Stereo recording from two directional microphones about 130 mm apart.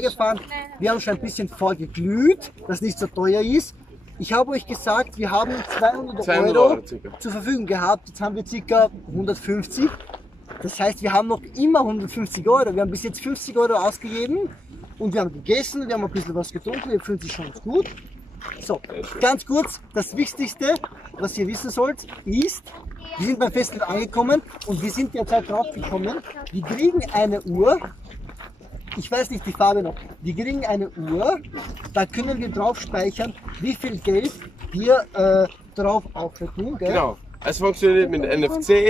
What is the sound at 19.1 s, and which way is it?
Speech, 10° left (ahead or behind).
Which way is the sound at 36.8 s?
15° right (ahead or behind).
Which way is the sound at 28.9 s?
15° left (ahead or behind).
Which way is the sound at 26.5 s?
10° left (ahead or behind).